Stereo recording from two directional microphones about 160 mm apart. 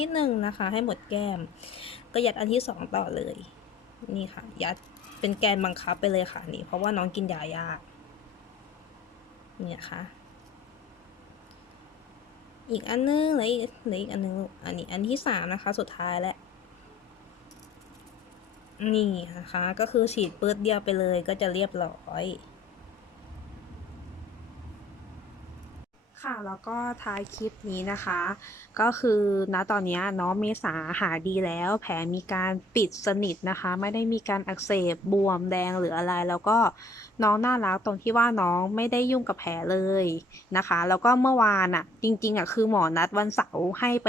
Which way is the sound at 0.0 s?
35° left (ahead or behind).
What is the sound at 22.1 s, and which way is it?
Speech, 30° left (ahead or behind).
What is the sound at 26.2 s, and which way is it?
A woman's voice, 15° left (ahead or behind).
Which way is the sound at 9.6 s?
35° left (ahead or behind).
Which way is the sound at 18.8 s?
40° left (ahead or behind).